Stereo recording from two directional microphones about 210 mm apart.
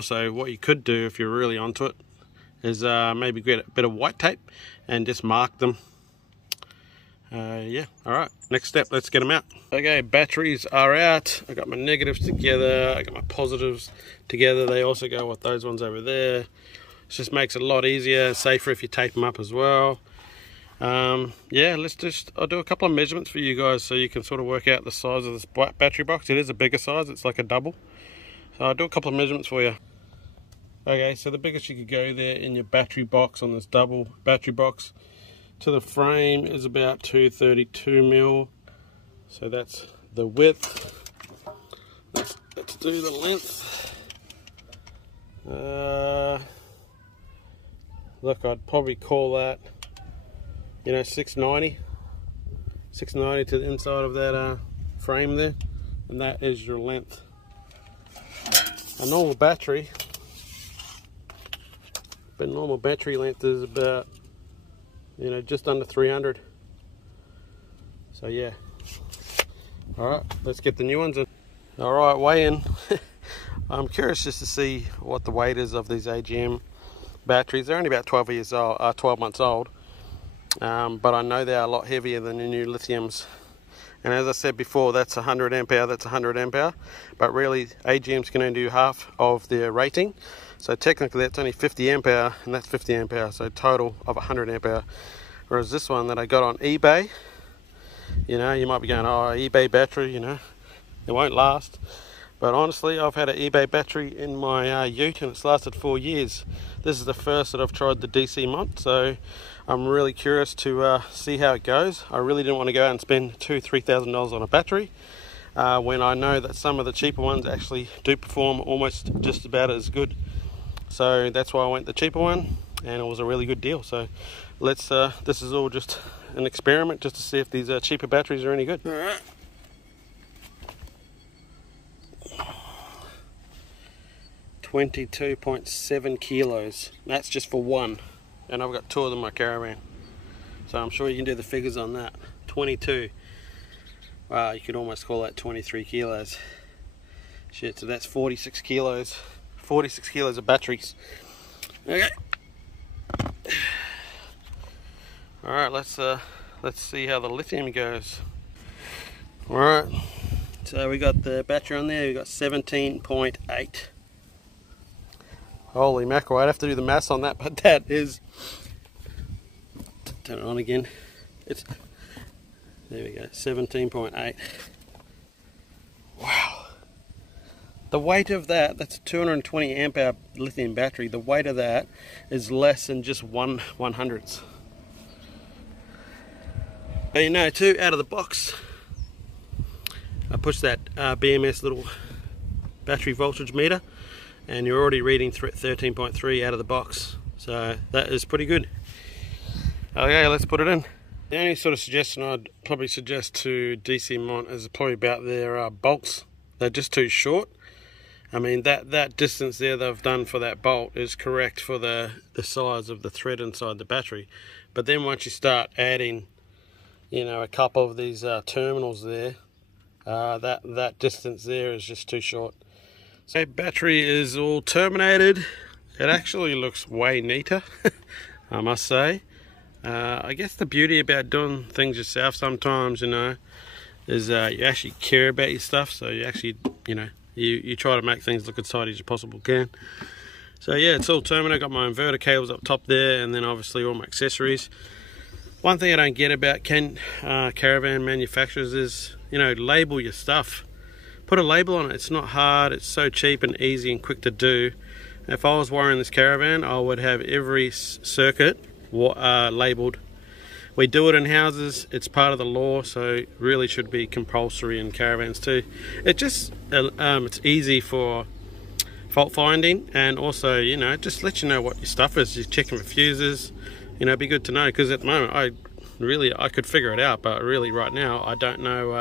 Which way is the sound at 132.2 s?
5° right (ahead or behind).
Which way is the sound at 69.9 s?
20° left (ahead or behind).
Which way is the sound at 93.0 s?
5° right (ahead or behind).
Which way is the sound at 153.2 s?
10° right (ahead or behind).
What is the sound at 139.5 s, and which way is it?
Speech, 5° right (ahead or behind).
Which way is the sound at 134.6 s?
Centre (ahead or behind).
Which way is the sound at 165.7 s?
5° right (ahead or behind).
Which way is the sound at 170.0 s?
Centre (ahead or behind).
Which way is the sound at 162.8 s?
Centre (ahead or behind).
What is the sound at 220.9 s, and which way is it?
Speech, centre (ahead or behind).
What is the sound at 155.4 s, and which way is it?
Speech, 5° right (ahead or behind).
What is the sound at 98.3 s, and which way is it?
Speech, 5° right (ahead or behind).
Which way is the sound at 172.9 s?
5° left (ahead or behind).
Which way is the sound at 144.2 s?
5° right (ahead or behind).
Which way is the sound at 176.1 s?
Centre (ahead or behind).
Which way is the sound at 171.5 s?
Centre (ahead or behind).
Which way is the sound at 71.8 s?
5° right (ahead or behind).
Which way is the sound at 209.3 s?
Centre (ahead or behind).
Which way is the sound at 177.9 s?
Centre (ahead or behind).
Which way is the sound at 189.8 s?
Centre (ahead or behind).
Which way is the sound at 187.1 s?
Centre (ahead or behind).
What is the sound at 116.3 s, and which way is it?
Speech, 5° right (ahead or behind).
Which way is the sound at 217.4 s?
Centre (ahead or behind).